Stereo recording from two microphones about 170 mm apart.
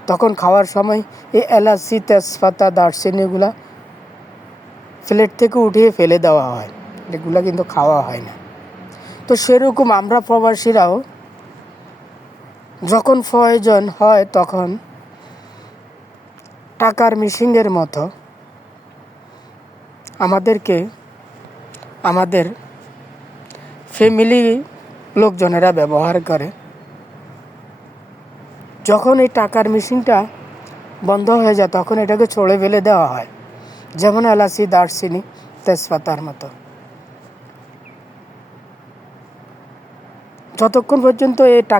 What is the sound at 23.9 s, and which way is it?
A woman's voice, 10° left (ahead or behind).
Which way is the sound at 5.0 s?
20° left (ahead or behind).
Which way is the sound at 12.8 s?
20° left (ahead or behind).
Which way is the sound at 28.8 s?
20° left (ahead or behind).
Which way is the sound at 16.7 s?
15° left (ahead or behind).